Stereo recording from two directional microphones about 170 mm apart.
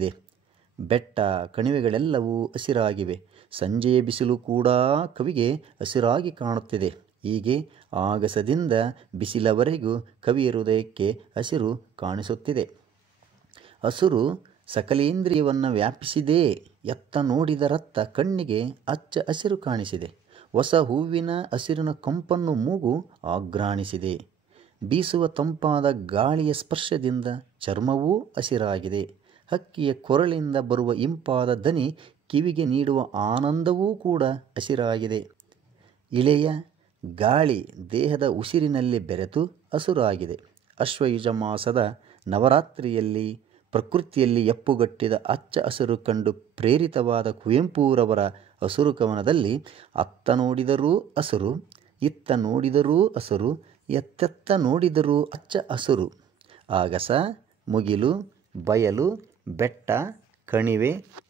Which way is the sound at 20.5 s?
30° right (ahead or behind).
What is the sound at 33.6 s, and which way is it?
Speech, 30° right (ahead or behind).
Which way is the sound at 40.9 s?
30° right (ahead or behind).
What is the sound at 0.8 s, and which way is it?
Speech, 30° right (ahead or behind).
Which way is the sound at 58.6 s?
20° right (ahead or behind).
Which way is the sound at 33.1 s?
45° right (ahead or behind).